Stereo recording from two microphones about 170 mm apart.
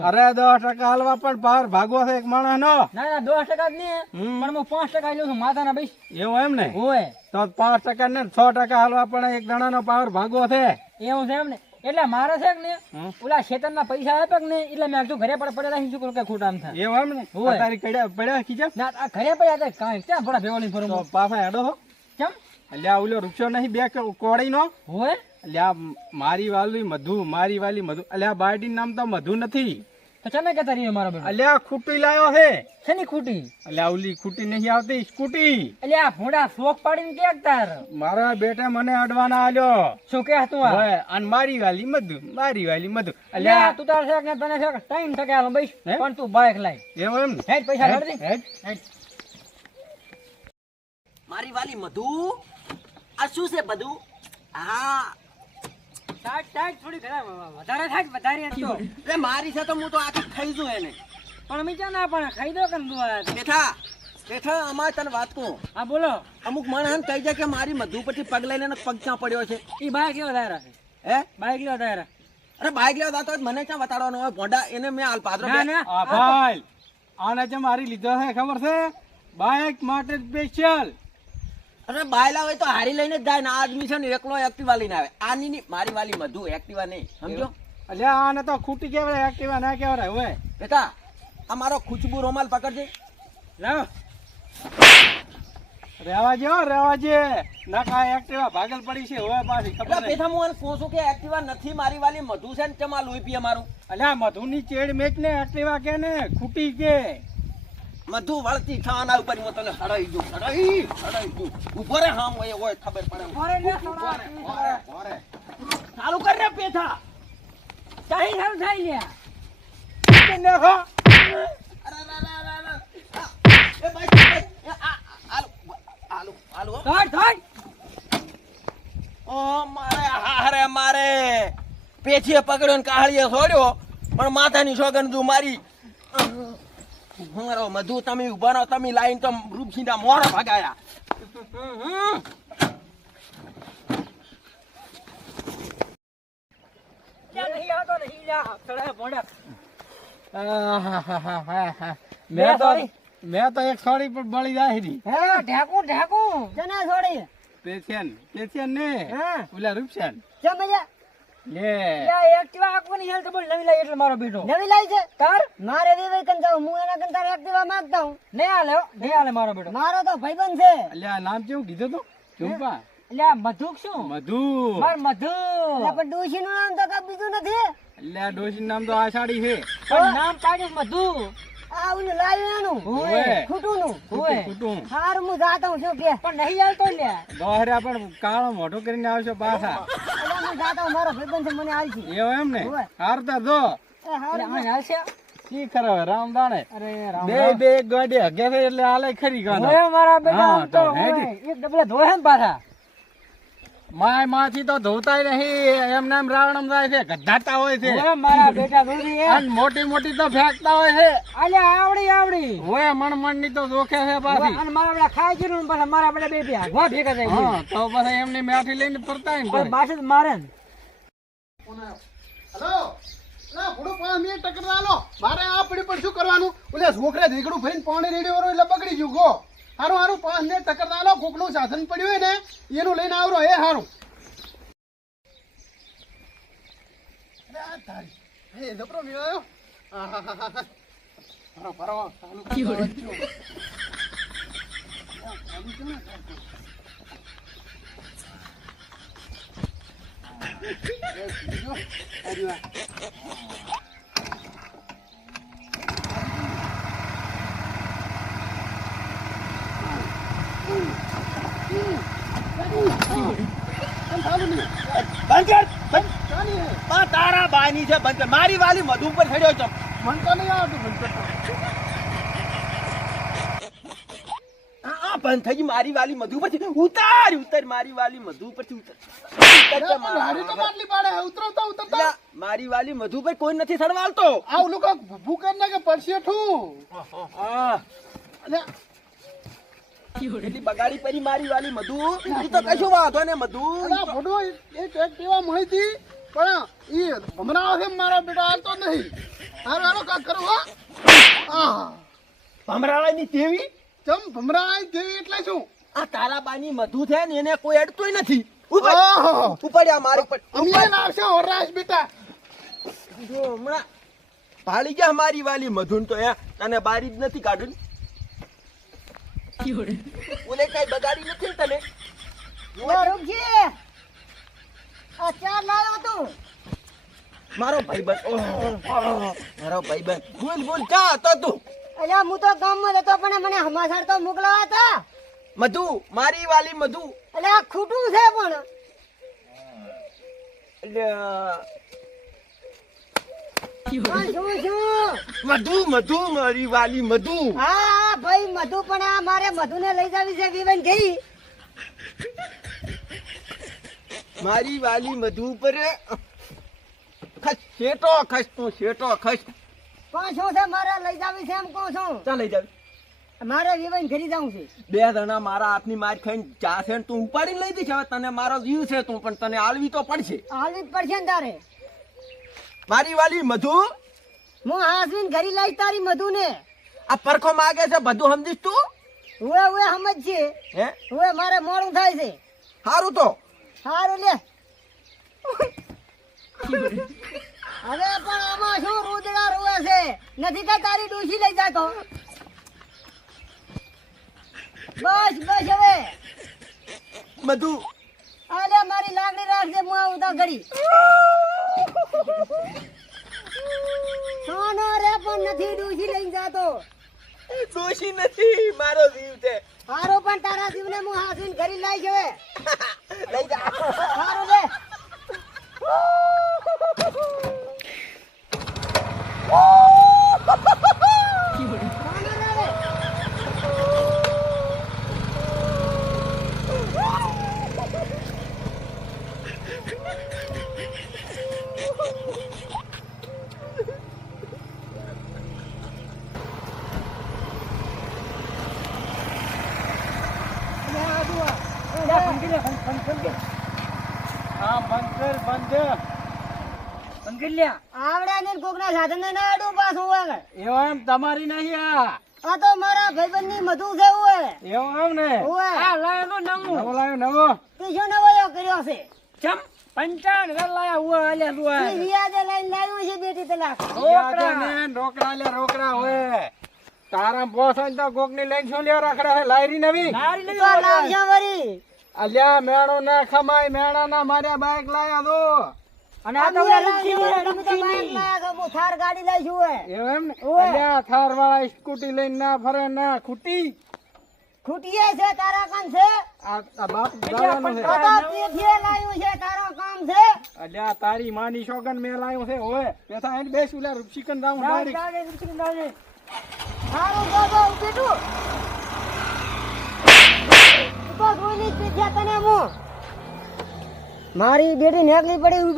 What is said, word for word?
અરે દસ ટકા હાલવા પણ બહાર ભાગવો છે એક માણસ નો. ના ના દસ ટકા જ નહીં પણ હું પાંચ ટકા લઉં છું માથાના ભાઈ. એવું એમ ને? હોય તો પાંચ ટકા ને છ ટકા હાલવા પણ એક જણા નો પાવર ભાગવો છે. એવું છે એમ ને? એટલે મારે છે ને ઓલા શેતન ના પૈસા આપે ને એટલે મેં તું ઘરે પર પડેલા શું કે ખોટા થાય. એવું એમ ને? તારી પડ્યા ખીચા ના ઘરે પડ્યા કાંઈ ક્યાં થોડા ભેગો નહીં ફરું પાછા હેડો હો. કેમ? એટલે ઓલો વૃક્ષો નહીં બે કોળી નો હોય. એટલે મારી વાલી મધુ મારી વાલી મધુ એટલે આ બાયડી નામ તો મધુ નથી. તમે કેતા રહ્યો મારો બેન? એટલે આ ખૂટી લાયો છે. શેની ખૂટી? એટલે ઓલી ખૂટી નહીં આવતી સ્કૂટી. એટલે આ ભોડા શોખ પાડીને કે તાર મારા બેટા મને અડવાના આલ્યો. શું કે તું? હોય અને મારી વાલી મધુ મારી વાલી મધુ. એટલે તું તાર છે કે તને છે ટાઈમ થકે આલો બસ પણ તું બાઈક લાય. એમ એમ હેડ પૈસા કાઢ દે. હેડ હેડ મારી વાલી મધુ આ શું છે બધું? હા સાઈડ સાઈડ થોડી ઘણા વધારે થાય વધારે તો એટલે મારી છે તો હું તો આખી ખાઈ જઉં એને. પણ મી ક્યાં ના પણ ખાઈ દો કન દુઆ બેઠા બેઠા અમાર તને વાત કહું. હા બોલો. અમુક માણસ કહી જાય કે મારી મધુ પછી પગ લઈને પગ ક્યાં પડ્યો છે. ઈ બાઈક લેવા દાયરા છે. હે બાઈક લેવા દાયરા? અરે બાઈક લેવા દાતો મને ક્યાં બતાડવાનો હોય ભોંડા એને મેં હાલ પાદરો. આ ભાઈ આને જે મારી લીધો છે ખબર છે? બાઈક માટે સ્પેશિયલ. અરે બાયલા હોય તો હારી લઈને જ જાય ને. આ આદમી છે ને એકલો એક્ટિવા લઈને આવે. આની ની મારી વાલી મધુ એક્ટિવા નહીં સમજો. એટલે આને તો ખૂટી કેવરાય એક્ટિવા ના કેવરાય. હોય બેટા આ મારો ખુશબુ રોમાલ પકડજે. લાવ રેવાજે હો રેવાજે નકા એક્ટિવા ભાગલ પડી છે. હોય પાછી ખબર બેઠા હું એને કહું છું કે એક્ટિવા નથી મારી વાલી મધુ છે ને ચમા લોહી પીએ મારું. એટલે આ મધુ ની ચેડ મેચ ને એક્ટિવા કે ને ખૂટી કે મધુ વળતી થાના ઉપર હું તને હડાઈ દઉં હડાઈ હડાઈ દઉં. ઉભો રે હામ હોય હોય ખબર પડે. ઉભો રે ઉભો રે ચાલુ કર રે પેથા. ચાહી ચાલુ થઈ લ્યા કે નાખો. અરે અરે અરે એ ભાઈ આ આલુ આલુ આલુ ધડ ધડ. ઓ મારે હારે મારે પેથીએ પકડ્યો ને કાહળીએ છોડ્યો પણ માથાની સોગન તું મારી. હંગરો મધુ તમે ઉભા રહો. તમે લાઈન તો રૂપસિંહના મોરો ભગાયા. મેં તો એક સોડી પણ બળી જાય ઢાકું ઢાકું જને સોડી પેશિયન પેશિયન ને ઓલા રૂપસન કેમ મજા લે યા એક્ટિવા આકોની હેલ તો બોલ નવી લાઈ એટલે મારો બેટો નવી લાઈ છે તાર મારે વેવે કન જાવ હું એના કન તાર એક્ટિવા માંગતા હું ને આલે ને આલે મારો બેટો મારો તો ભાઈબંધ છે. એટલે આ નામ કેવું કીધું તો ચુંપા? એટલે આ મધુક શું મધુ માર મધુ. એટલે પણ ડોશી નું નામ તો કા બીજું નથી. એટલે આ ડોશી નામ તો આષાઢી છે પણ નામ પાડ્યું મધુ. આ ઉને લાવ્યાનું હોય ખુટુનું હોય ખુટું. હાર હું જાતો હું શું કે પણ નહીં આવતો લે દોહરા પણ કાળો મોઢો કરીને આવશો પાછા. એટલે હું જાતો મારો ભાઈબંધ છે મને આલ છે. એવું એમ ને? હારતા જો એ હાર આ હાલશે કી કરે રામદાણે. અરે રામ બે બે ગાડી હગે છે એટલે આલે ખરી ગાનો ઓય મારા બેટા તો એક ડબલે ધોય ને પાછા. માય માથી તો ધોતાય નહીં એમ નામ રાવણમ જાય છે ગધાતા હોય છે. ઓય મારા બેટા દોરી અને મોટી મોટી તો ફેંકતા હોય છે. આલે આવડી આવડી ઓય મણ મણ ની તો જોખે છે પાછી. અને મારા બેટા ખાઈ ગયું પછી મારા બેટા બે બે આગવા ભેગા જાય. હા તો પછી એમની મેઠી લઈને ફરતા ને પણ બાસે મારે ને. હેલો લા ફોડો પાંચ મિનિટ ટકરા લો મારે આ પડી પર શું કરવાનું? ઓલે છોકરા ધીકડું ફરીને પાણી રેડી વરો એટલે બગડી ગયું ગો. હારું હારું પાંચ મિનિટ ટકરા લો કોકનું સાધન પડ્યું હોય ને એનું લઈને આવરો એ હારું. હે જબરો મેળ્યો. ભરો ભરો ચાલુ કરો. અરે તારા બાની છે બંધ કર. મારી વાલી મધુ ઉપર ચડ્યો છો. મન તો નહીં આવતું બંધ કરતા. હા બંધ થઈ ગઈ. મારી વાલી મધુ ઉપર ઉતાર ઉતાર. મારી વાલી મધુ ઉપર થી ઉતાર. મારી વાલી મધુ પર કોઈ નથી સડવાલતો. આ ઓલું કાક ભૂભુ કરીને કે પડશે ઠું. હા એટલી બગાડી પડી મારી વાલી મધુ. તું તો કશું વાંધો ને મધુ. મોટો એક એક કેવા મળી હતી પણ ઈ ભમરાઓ છે મારા બેટા હાલતો નહીં. હારો હારો કાક કરો. હા ભમરાવાની તેવી ચમ ભમરાવાની તેવી એટલે શું? આ તારા બાની મધુ છે ને એને કોઈ અડતોય નથી. ઉપડ્યા મારે આવશે ઓરાશ બેટા. જો હમણાં ભાળી ગયા મારી વાલી મધુન તો તને બારી જ નથી કાઢું. ઓલે કઈ બગાડી નથી તને. મારો ભાઈબંધ મારો ભાઈબંધ બોલ બોલ ક્યાં હતો તું? અલ્યા હું તો ગામમાં હતો પણ મને હમાસર તો મોકલાવા હતા. મધુ મારી વાલી મધુ. અલ્યા ખોટું છે પણ મધુ મધુ મારી વાલી મધુ. હા ભાઈ મધુ પણ આ મારે મધુ ને લઈ જાવી છે વિવન ગઈ. મારી વાલી મધુ પર ખસ શેટો ખસ તું શેટો ખસ. કોણ શું છે મારે લઈ જાવી છે એમ કોણ છું? ચાલ લઈ જાવી. મારે વિવન ઘરી જાવું છે. બે જણા મારા હાથની માર ખાઈને ચાસે તું ઉપાડીને લઈ દઈશ. હવે તને મારો જીવ છે તું પણ તને આલવી તો પડશે. આલવી જ પડશે ને તારે. મારી વાલી મધુ હું હાસવીન ઘરી લાઈ તારી મધુ ને. આ પરખો માગે છે બધું સમજીશ તું? ઓએ ઓએ સમજ છે. હે ઓએ મારે મોડું થાય છે. હારું તો હારું લે. હવે પણ આમાં શું રૂદડા રોવે છે? નથી કે તારી ડૂસી લઈ જાતો. બસ બસ હવે મધુ અલે મારી લાગણી રાખજે. હું આવું તો ઘડી. સોનો રે પણ નથી ડૂસી લઈ જાતો. ડૂસી નથી મારો જીવ છે. હારો પણ તારા જીવને હું હાસીન ઘરી લાઈ જવે. લઈ જા. હારું લે. હા બંધ બંધ બંધ લ્યા. આવડે ને કોકના સાધન ને ના આડું પાછું આગળ. એવું એમ તમારી નહીં આ આ તો મારા ભાઈબંધ ની મધુ છે. ઓય એવું એમ ને. ઓય આ લાયો નો નવો નવો લાયો નવો. તે શું નવો કર્યો છે? ચમ પંચાવન વેલ લાયા ઓય આલે ઓય. ઈ વ્યાજે લઈને લાવ્યો છે બેટી તલાક. રોકડા ને રોકડા લે રોકડા હોય. તારા બોસ હોય તો કોક ની લઈને શું લેવા રાખડા છે? લાયરી નવી લાયરી નવી તો લાવજો વરી. અલ્યા મેણો ના ખમાય મેણા ના માર્યા બાઈક લાયા દો. અને આ તો રૂકી રૂકી બાઈક લાયા તો હું થાર ગાડી લઈ છું. એમ એમ અલ્યા થાર વાળા સ્કૂટી લઈને ના ફરે ના ખૂટી ખૂટીએ છે તારા કામ છે. આ બાપ દાવાનો છે. આ પેઠે લાયો છે તારો કામ છે. અલ્યા તારી માની સોગન મે લાયો છે. ઓય પેથા આઈને બેસું લે રૂપસીકન દાઉં ડાયરેક્ટ ડાયરેક્ટ રૂપસીકન દાઉં. હારું બાબા ઉભેટું મારી બેટી નેકલી પડી.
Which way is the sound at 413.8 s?
Centre (ahead or behind).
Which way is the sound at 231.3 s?
5° right (ahead or behind).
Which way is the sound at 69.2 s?
5° right (ahead or behind).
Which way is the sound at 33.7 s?
15° left (ahead or behind).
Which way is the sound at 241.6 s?
Centre (ahead or behind).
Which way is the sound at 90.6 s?
10° right (ahead or behind).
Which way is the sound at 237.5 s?
Centre (ahead or behind).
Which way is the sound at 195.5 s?
10° right (ahead or behind).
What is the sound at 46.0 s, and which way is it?
Speech, centre (ahead or behind).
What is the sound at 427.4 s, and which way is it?
Vehicle, 50° left (ahead or behind).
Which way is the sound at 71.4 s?
5° right (ahead or behind).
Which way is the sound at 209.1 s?
20° left (ahead or behind).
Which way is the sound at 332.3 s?
15° left (ahead or behind).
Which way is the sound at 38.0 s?
20° left (ahead or behind).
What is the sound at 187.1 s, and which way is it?
Speech, centre (ahead or behind).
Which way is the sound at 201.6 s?
15° left (ahead or behind).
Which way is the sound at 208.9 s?
Centre (ahead or behind).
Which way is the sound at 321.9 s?
Centre (ahead or behind).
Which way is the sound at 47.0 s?
15° left (ahead or behind).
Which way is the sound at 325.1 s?
Centre (ahead or behind).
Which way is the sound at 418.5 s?
25° left (ahead or behind).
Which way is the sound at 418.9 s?
5° left (ahead or behind).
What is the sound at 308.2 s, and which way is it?
A man's voice, 35° left (ahead or behind).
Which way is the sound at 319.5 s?
Centre (ahead or behind).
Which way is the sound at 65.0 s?
Centre (ahead or behind).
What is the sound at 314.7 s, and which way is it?
A man's voice, 5° left (ahead or behind).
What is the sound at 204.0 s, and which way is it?
Speech, centre (ahead or behind).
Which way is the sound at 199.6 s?
15° left (ahead or behind).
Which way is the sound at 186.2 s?
20° left (ahead or behind).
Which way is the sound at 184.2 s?
20° left (ahead or behind).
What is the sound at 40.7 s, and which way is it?
Speech, 15° left (ahead or behind).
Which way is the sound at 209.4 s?
Centre (ahead or behind).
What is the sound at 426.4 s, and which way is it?
Lawn mower, 35° left (ahead or behind).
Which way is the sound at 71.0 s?
15° right (ahead or behind).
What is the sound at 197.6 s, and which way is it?
Speech, 5° right (ahead or behind).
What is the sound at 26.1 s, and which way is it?
Speech, 10° left (ahead or behind).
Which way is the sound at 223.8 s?
5° left (ahead or behind).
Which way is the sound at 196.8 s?
15° left (ahead or behind).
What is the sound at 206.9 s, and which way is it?
Speech, centre (ahead or behind).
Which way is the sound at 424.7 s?
30° left (ahead or behind).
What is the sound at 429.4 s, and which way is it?
Vehicle, centre (ahead or behind).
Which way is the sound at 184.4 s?
Centre (ahead or behind).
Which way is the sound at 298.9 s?
Centre (ahead or behind).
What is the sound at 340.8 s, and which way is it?
A man's voice, 15° right (ahead or behind).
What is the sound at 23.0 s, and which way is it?
Speech, 5° left (ahead or behind).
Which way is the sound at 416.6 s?
10° left (ahead or behind).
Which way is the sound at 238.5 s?
5° left (ahead or behind).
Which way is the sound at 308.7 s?
15° left (ahead or behind).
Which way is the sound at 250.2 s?
Centre (ahead or behind).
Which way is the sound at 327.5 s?
Centre (ahead or behind).